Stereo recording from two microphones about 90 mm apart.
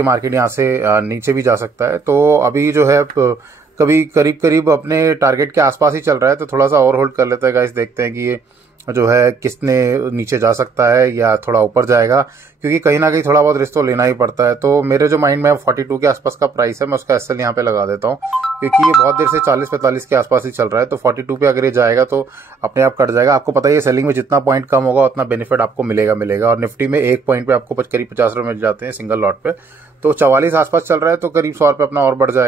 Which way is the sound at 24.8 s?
20° right (ahead or behind).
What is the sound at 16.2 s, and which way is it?
Speech, 35° right (ahead or behind).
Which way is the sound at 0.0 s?
30° right (ahead or behind).